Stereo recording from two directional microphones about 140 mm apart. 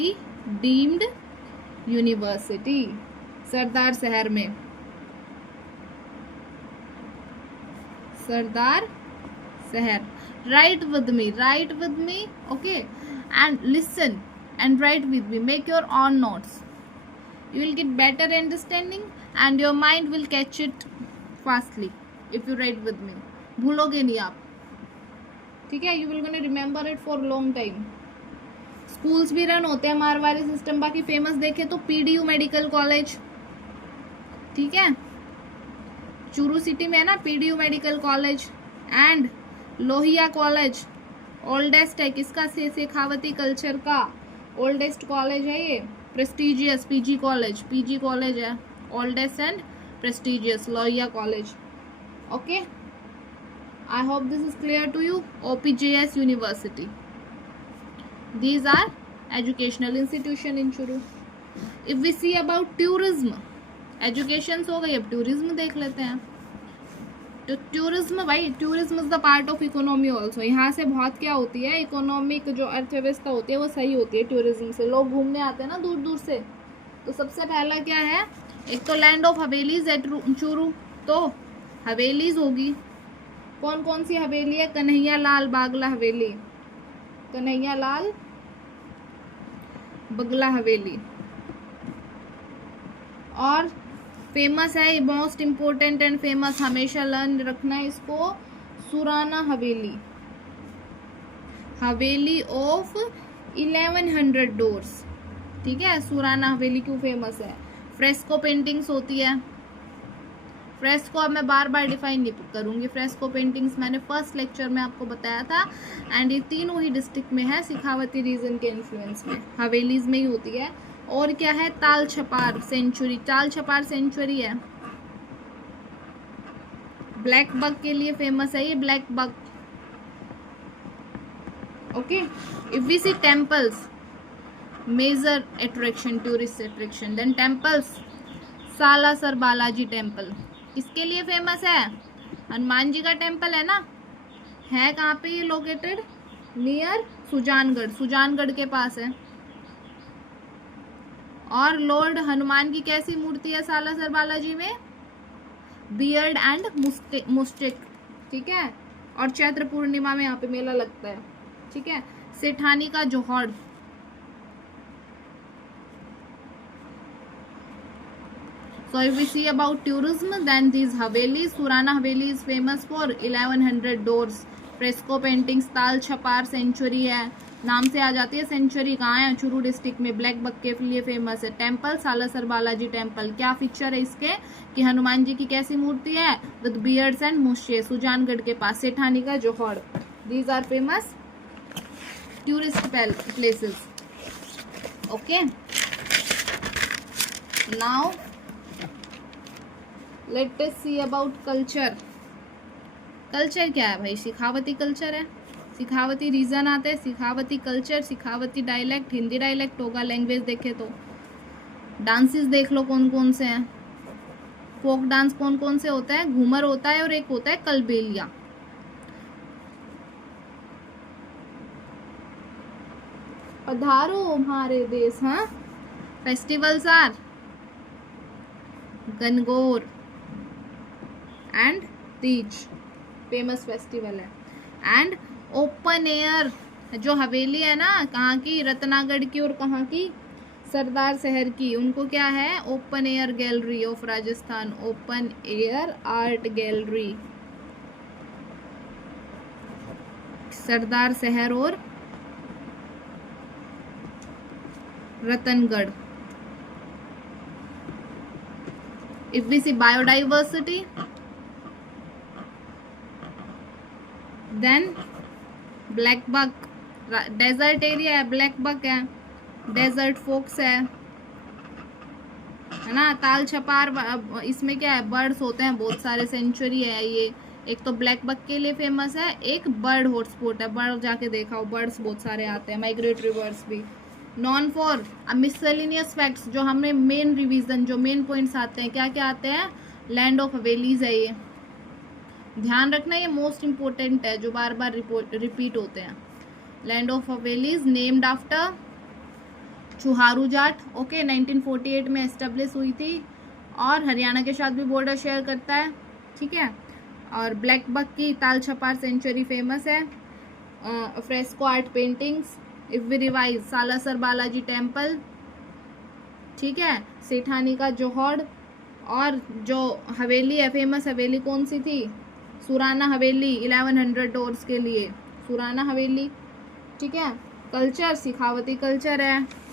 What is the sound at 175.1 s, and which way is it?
Speech, 20° right (ahead or behind).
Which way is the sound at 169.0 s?
25° right (ahead or behind).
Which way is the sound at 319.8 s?
30° right (ahead or behind).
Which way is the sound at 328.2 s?
25° right (ahead or behind).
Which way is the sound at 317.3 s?
30° right (ahead or behind).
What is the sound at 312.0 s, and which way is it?
A woman's voice, 35° right (ahead or behind).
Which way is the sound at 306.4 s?
20° right (ahead or behind).